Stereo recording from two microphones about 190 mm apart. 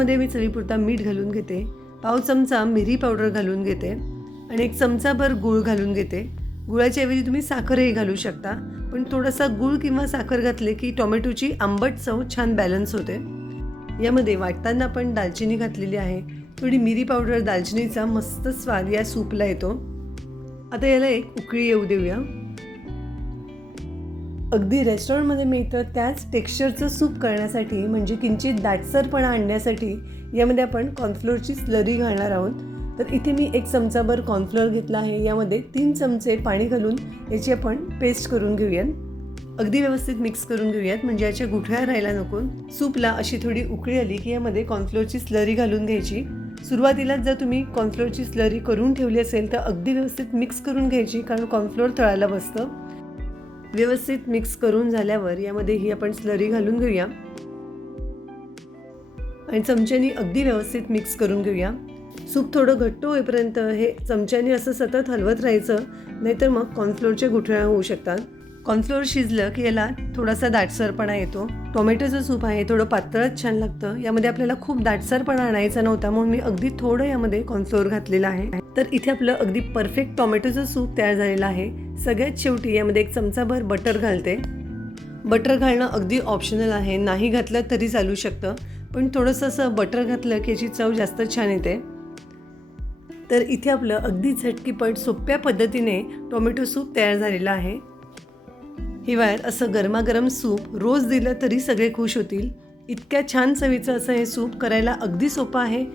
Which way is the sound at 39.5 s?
Centre (ahead or behind).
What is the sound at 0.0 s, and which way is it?
A woman's voice, 5° right (ahead or behind).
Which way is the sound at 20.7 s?
5° right (ahead or behind).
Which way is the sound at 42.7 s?
Centre (ahead or behind).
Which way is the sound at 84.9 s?
Centre (ahead or behind).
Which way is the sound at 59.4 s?
Centre (ahead or behind).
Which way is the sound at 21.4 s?
5° right (ahead or behind).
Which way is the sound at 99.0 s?
Centre (ahead or behind).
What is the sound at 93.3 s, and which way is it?
Speech, 15° left (ahead or behind).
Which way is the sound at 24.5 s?
15° right (ahead or behind).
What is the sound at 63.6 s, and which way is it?
Speech, centre (ahead or behind).